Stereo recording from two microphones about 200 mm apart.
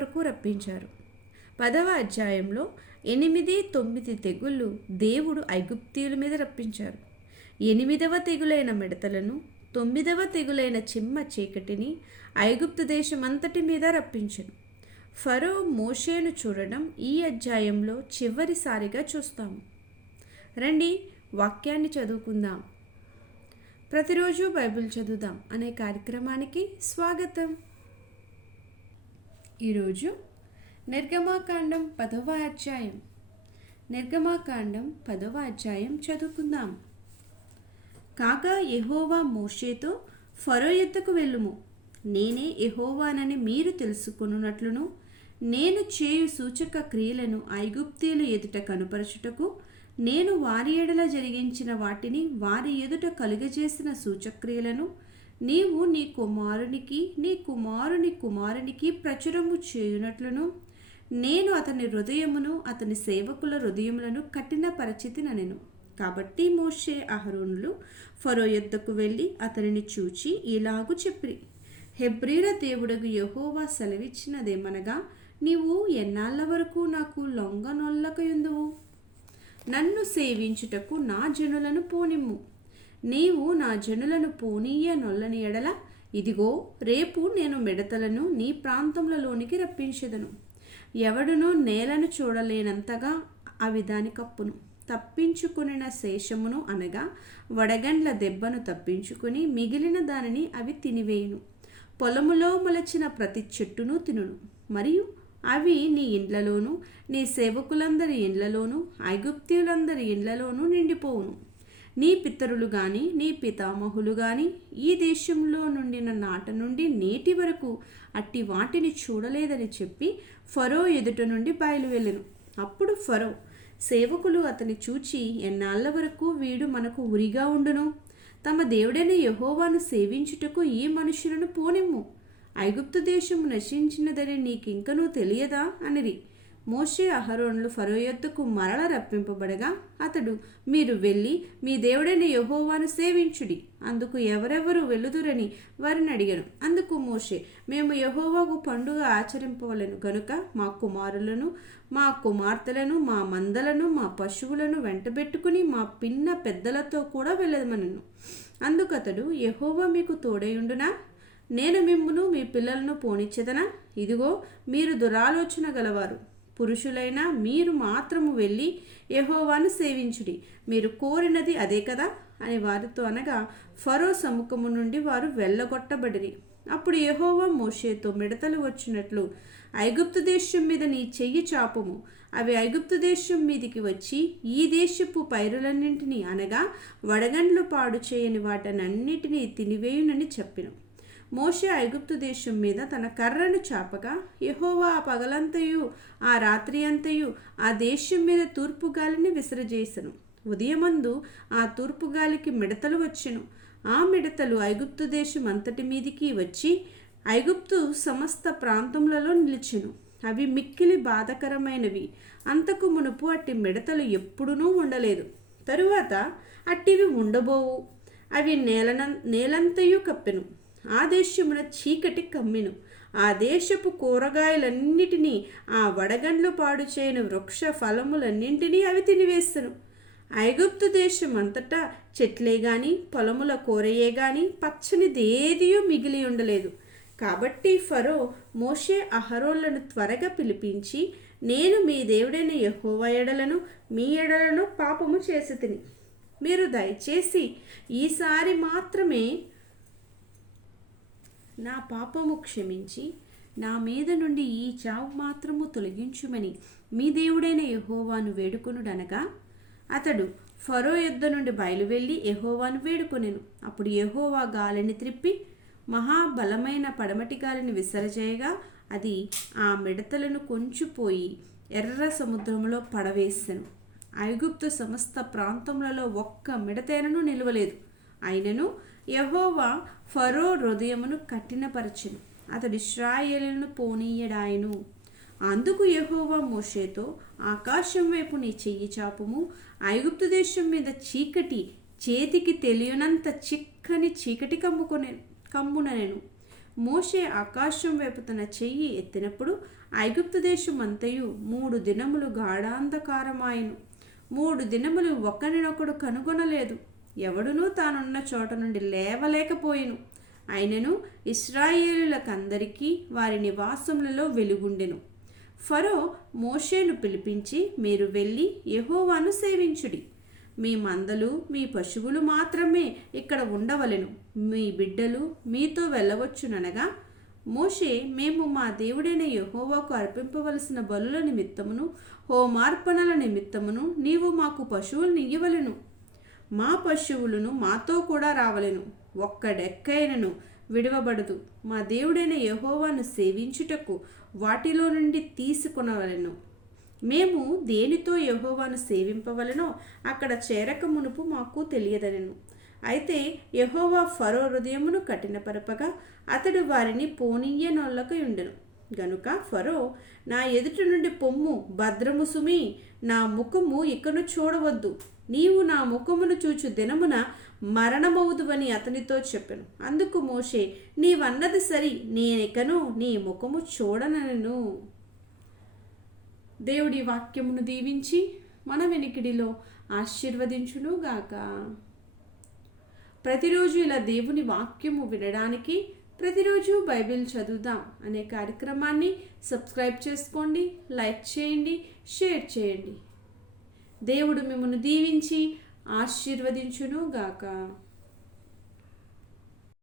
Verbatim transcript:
వరకు రప్పించారు. పదవ అధ్యాయంలో ఎనిమిది తొమ్మిది తెగుళ్ళు దేవుడు ఐగుప్తీయుల మీద రప్పించారు. ఎనిమిదవ తెగులైన మిడతలను, తొమ్మిదవ తెగులైన చిమ్మ చీకటిని ఐగుప్తు దేశమంతటి మీద రప్పించను. ఫరో మోషేను చూడడం ఈ అధ్యాయంలో చివరిసారిగా చూస్తాము. రండి వాక్యాన్ని చదువుకుందాం. ప్రతిరోజు బైబిల్ చదువుదాం అనే కార్యక్రమానికి స్వాగతం. ఈరోజు నిర్గమాకాండం పదవ అధ్యాయం నిర్గమాకాండం పదవ అధ్యాయం చదువుకుందాం. కాగా యెహోవా మోషేతో, ఫరో యొద్దకు వెళ్ళుము, నేనే యెహోవానని మీరు తెలుసుకొనున్నట్లును నేను చేయు సూచక క్రియలను ఐగుప్తీయుల ఎదుట కనుపరచుటకు, నేను వారి ఎడల జరిగించిన వాటిని వారి ఎదుట కలుగజేసిన సూచక్రియలను నీవు నీ కుమారునికి నీ కుమారుని కుమారునికి ప్రచురము చేయునట్లును నేను అతని హృదయమును అతని సేవకుల హృదయములను కఠినపరచితినెను. కాబట్టి మోషే అహరోనులు ఫరో యొద్దకు వెళ్ళి అతనిని చూచి ఇలాగు చెప్పిరి, హెబ్రీల దేవుడగు యెహోవా సెలవిచ్చినదేమనగా, నీవు ఎన్నాళ్ళ వరకు నాకు లొంగనొల్లకయుందువు? నన్ను సేవించుటకు నా జనులను పోనిమ్ము. నీవు నా జనులను పోనీయ నొల్లని ఎడల, ఇదిగో రేపు నేను మిడతలను నీ ప్రాంతములలోనికి రప్పించెదను. ఎవడునూ నేలను చూడలేనంతగా అవి దాని కప్పును. తప్పించుకునిన శేషమును అనగా వడగండ్ల దెబ్బను తప్పించుకుని మిగిలిన దానిని అవి తినివేయును. పొలములో మొలచిన ప్రతి చెట్టును తినును. మరియు అవి నీ ఇండ్లలోనూ నీ సేవకులందరి ఇండ్లలోనూ ఐగుప్తీయులందరి ఇండ్లలోనూ నిండిపోవును. నీ పితరులు గాని నీ పితామహులు గాని ఈ దేశంలో నుండిన నాట నుండి నేటి వరకు అట్టి వాటిని చూడలేదని చెప్పి ఫరో ఎదుట నుండి బయలువెళ్ళెను. అప్పుడు ఫరో సేవకులు అతని చూచి, ఎన్నాళ్ళ వరకు వీడు మనకు ఉరిగా ఉండును? తమ దేవుడైన యెహోవాను సేవించుటకు ఈ మనుషులను పోనిమ్ము. ఐగుప్తు దేశము నశించినదని నీకింకనూ తెలియదా అనిరి. మోషే అహరోనులు ఫరో యొద్దకు మరల రప్పింపబడగా అతడు, మీరు వెళ్ళి మీ దేవుడైన యెహోవాను సేవించుడి. అందుకు ఎవరెవరు వెళ్ళుదురని వారిని అడిగాను. అందుకు మోషే, మేము యెహోవాకు పండుగ ఆచరింపవలెను గనుక మా కుమారులను మా కుమార్తెలను మా మందలను మా పశువులను వెంటబెట్టుకుని మా పిన్న పెద్దలతో కూడా వెళ్ళమనను. అందుకు అతడు, యెహోవా మీకు తోడయుండునా? నేను మిమ్మును మీ పిల్లలను పోనిచ్చేదనా? ఇదిగో మీరు దురాలోచన గలవారు. పురుషులైనా మీరు మాత్రము వెళ్ళి యెహోవాను సేవించుడి. మీరు కోరినది అదే కదా అని వారితో అనగా, ఫరో సముఖము నుండి వారు వెళ్ళగొట్టబడిరి. అప్పుడు యెహోవా మోషేతో, మిడతలు వచ్చినట్లు ఐగుప్తు దేశం మీద నీ చెయ్యి చాపము. అవి ఐగుప్తు దేశం మీదికి వచ్చి ఈ దేశపు పైరులన్నింటినీ అనగా వడగండ్లు పాడు చేయని వాటనన్నిటినీ తినివేయునని చెప్పెను. మోషే ఐగుప్తు దేశం మీద తన కర్రను చాపగా యెహోవా ఆ పగలంతయు ఆ రాత్రి అంతయు ఆ దేశం మీద తూర్పు గాలిని విసరజేసెను. ఉదయమందు ఆ తూర్పు గాలికి మిడతలు వచ్చెను. ఆ మిడతలు ఐగుప్తు దేశం అంతటి మీదికి వచ్చి ఐగుప్తు సమస్త ప్రాంతములలో నిలిచెను. అవి మిక్కిలి బాధకరమైనవి. అంతకు మునుపు అట్టి మిడతలు ఎప్పుడునూ ఉండలేదు. తరువాత అట్టివి ఉండబోవు. అవి నేలన నేలంతయు కప్పెను. ఆ దేశమున చీకటి కమ్మెను. ఆ దేశపు కూరగాయలన్నిటినీ, ఆ వడగండ్లు పాడు చేయని వృక్ష ఫలములన్నింటినీ అవి తినివేస్తను. ఐగుప్తు దేశం అంతటా చెట్లే గాని పొలముల కూరయే గాని పచ్చనిదేదియూ మిగిలి ఉండలేదు. కాబట్టి ఫరో మోషే అహరోన్లను త్వరగా పిలిపించి, నేను మీ దేవుడైన యెహోవా ఎడలను మీ ఎడలను పాపము చేసి తిని, మీరు దయచేసి ఈసారి మాత్రమే నా పాపము క్షమించి నా మీద నుండి ఈ చావు మాత్రము తొలగించుమని మీ దేవుడైన యెహోవాను వేడుకొనుడనగా, అతడు ఫరో యొద్ద నుండి బయలువెళ్ళి యెహోవాను వేడుకొనెను. అప్పుడు యెహోవా గాలిని త్రిప్పి మహాబలమైన పడమటి గాలిని విసరజేయగా అది ఆ మిడతలను కొంచుపోయి ఎర్ర సముద్రంలో పడవేసెను. ఐగుప్తు సమస్త ప్రాంతములలో ఒక్క మిడతైనను నిలవలేదు. అయినను యెహోవా ఫరో హృదయమును కఠినపరచెను, అతడు ఇశ్రాయేలును పోనీయడాయెను. అందుకు యెహోవా మోషేతో, ఆకాశం వైపు నీ చెయ్యి చాపుము, ఐగుప్తు దేశం మీద చీకటి చేతికి తెలియనంత చిక్కని చీకటి కమ్ముకొనే కమ్ముననెను. మోషే ఆకాశం వైపు తన చెయ్యి ఎత్తినప్పుడు ఐగుప్తు దేశం అంతయు మూడు దినములు గాఢాంధకారమాయెను. మూడు దినములు ఒకరినొకడు కనుగొనలేదు. ఎవడునూ తానున్న చోట నుండి లేవలేకపోయెను. అయినను ఇశ్రాయేలులకందరికీ వారి నివాసములలో వెలుగుండెను. ఫరో మోషేను పిలిపించి, మీరు వెళ్ళి యెహోవాను సేవించుడి. మీ మందలు మీ పశువులు మాత్రమే ఇక్కడ ఉండవలెను. మీ బిడ్డలు మీతో వెళ్ళవచ్చుననగా, మోషే, మేము మా దేవుడైన యెహోవాకు అర్పింపవలసిన బలుల నిమిత్తమును హోమార్పణల నిమిత్తమును నీవు మాకు పశువులను ఇయ్యవలెను. మా పశువులను మాతో కూడా రావలెను. ఒక్కడెక్కైనను విడవబడదు. మా దేవుడైన యెహోవాను సేవించుటకు వాటిలో నుండి తీసుకొనవలెను. మేము దేనితో యెహోవాను సేవింపవలెనో అక్కడ చేరక మునుపు మాకు తెలియదనెను. అయితే యెహోవా ఫరో హృదయమును కఠినపరపగా అతడు వారిని పోనీయనొల్లక ఉండెను. గనుక ఫరో, నా ఎదుటి నుండి పొమ్ము, భద్రము సుమి, నా ముఖము ఇకను చూడవద్దు. నీవు నా ముఖమును చూచు దినమున మరణమవుదువని అతనితో చెప్పెను. అందుకు మోషే, నీవన్నది సరి, నేనికను నీ ముఖము చూడనను. దేవుడి వాక్యమును దీవించి మన వెనికిడిలో ఆశీర్వదించును గాక. ప్రతిరోజు ఇలా దేవుని వాక్యము వినడానికి ప్రతిరోజు బైబిల్ చదువుదాం అనే కార్యక్రమాన్ని సబ్స్క్రైబ్ చేసుకోండి, లైక్ చేయండి, షేర్ చేయండి. దేవుడు మిమ్మల్ని దీవించి ఆశీర్వదించును గాక.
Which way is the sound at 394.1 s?
55° right (ahead or behind).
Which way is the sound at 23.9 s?
50° right (ahead or behind).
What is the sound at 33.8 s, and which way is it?
A woman's voice, 55° right (ahead or behind).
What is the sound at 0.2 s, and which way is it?
A woman's voice, 55° right (ahead or behind).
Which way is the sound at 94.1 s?
50° right (ahead or behind).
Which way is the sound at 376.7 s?
55° right (ahead or behind).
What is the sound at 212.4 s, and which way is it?
A woman's voice, 50° right (ahead or behind).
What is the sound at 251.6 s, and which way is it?
Speech, 55° right (ahead or behind).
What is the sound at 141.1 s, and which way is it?
A woman's voice, 50° right (ahead or behind).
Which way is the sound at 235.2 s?
55° right (ahead or behind).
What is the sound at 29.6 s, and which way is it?
A woman's voice, 55° right (ahead or behind).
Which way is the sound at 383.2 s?
55° right (ahead or behind).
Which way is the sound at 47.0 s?
55° right (ahead or behind).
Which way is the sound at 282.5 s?
55° right (ahead or behind).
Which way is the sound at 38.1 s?
55° right (ahead or behind).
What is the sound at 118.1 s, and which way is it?
Speech, 55° right (ahead or behind).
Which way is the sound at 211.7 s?
55° right (ahead or behind).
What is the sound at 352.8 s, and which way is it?
A woman's voice, 55° right (ahead or behind).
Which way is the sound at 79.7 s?
50° right (ahead or behind).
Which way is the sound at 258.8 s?
55° right (ahead or behind).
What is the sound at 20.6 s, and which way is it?
A woman's voice, 55° right (ahead or behind).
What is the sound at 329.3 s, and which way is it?
A woman's voice, 55° right (ahead or behind).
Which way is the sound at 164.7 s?
55° right (ahead or behind).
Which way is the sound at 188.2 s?
55° right (ahead or behind).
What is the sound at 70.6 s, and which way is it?
A woman's voice, 55° right (ahead or behind).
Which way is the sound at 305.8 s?
55° right (ahead or behind).